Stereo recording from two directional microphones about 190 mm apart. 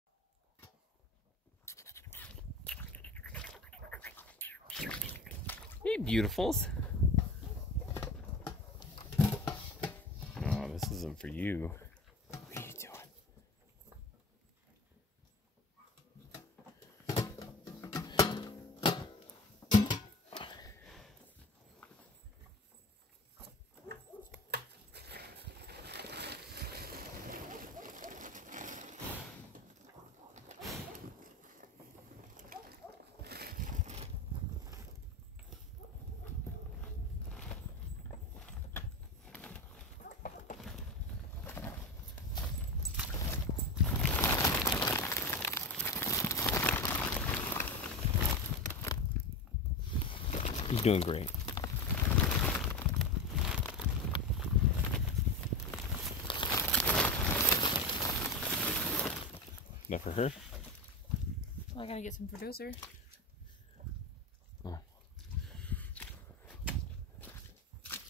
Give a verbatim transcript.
Hey, beautifuls. Oh, this isn't for you. What are you doing? He's doing great. That for her? Well, I gotta get some for Dozer. Oh.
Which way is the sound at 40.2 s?
45° left (ahead or behind).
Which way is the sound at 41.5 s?
10° left (ahead or behind).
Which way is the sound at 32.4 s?
50° right (ahead or behind).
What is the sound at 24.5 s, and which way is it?
Boat, 60° right (ahead or behind).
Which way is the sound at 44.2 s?
15° left (ahead or behind).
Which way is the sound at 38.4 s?
10° left (ahead or behind).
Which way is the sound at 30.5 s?
40° right (ahead or behind).